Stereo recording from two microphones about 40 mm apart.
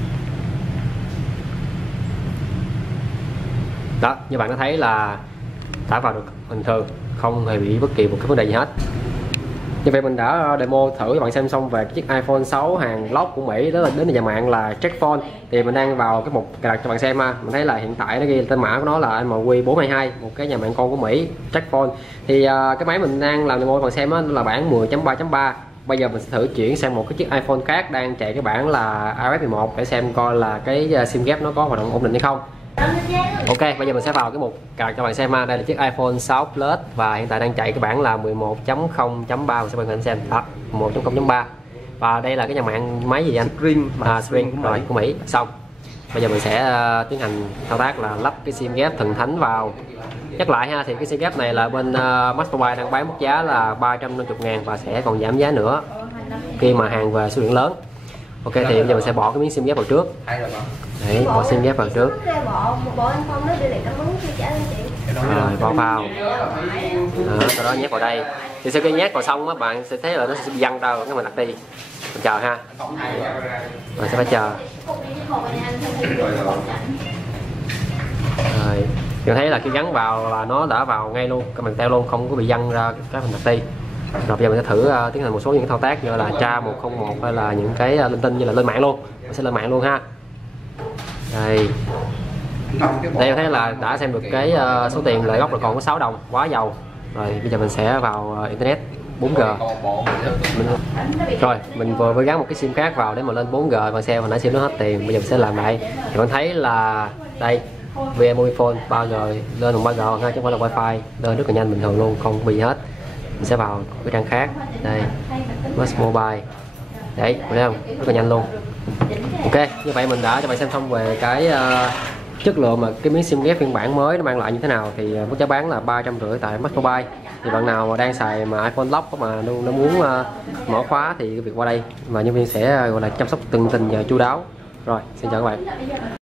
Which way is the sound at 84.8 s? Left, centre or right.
Centre.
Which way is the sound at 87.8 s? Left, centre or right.
Centre.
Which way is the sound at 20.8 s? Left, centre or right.
Centre.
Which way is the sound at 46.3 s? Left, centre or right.
Centre.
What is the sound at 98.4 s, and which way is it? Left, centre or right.
A man's voice, centre.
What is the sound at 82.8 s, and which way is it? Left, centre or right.
A man's voice, centre.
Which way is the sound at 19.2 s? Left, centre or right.
Centre.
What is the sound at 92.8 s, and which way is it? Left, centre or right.
Speech, centre.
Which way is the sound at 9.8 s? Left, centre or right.
Centre.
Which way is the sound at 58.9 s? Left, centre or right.
Centre.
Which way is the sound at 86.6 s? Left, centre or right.
Centre.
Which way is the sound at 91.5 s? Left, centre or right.
Centre.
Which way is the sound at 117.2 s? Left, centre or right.
Centre.